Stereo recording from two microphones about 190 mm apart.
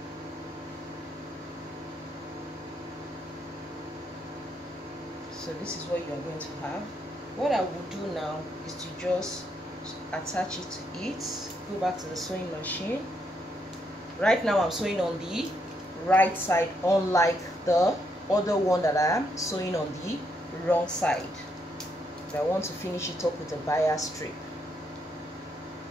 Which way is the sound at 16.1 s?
10° left (ahead or behind).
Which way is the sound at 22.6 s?
15° left (ahead or behind).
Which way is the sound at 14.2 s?
Centre (ahead or behind).